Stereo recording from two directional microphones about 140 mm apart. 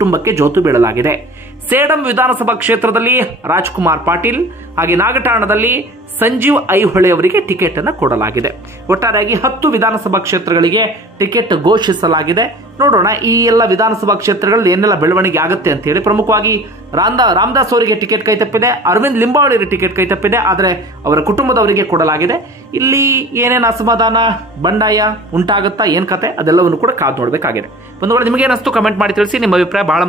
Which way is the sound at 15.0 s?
20° right (ahead or behind).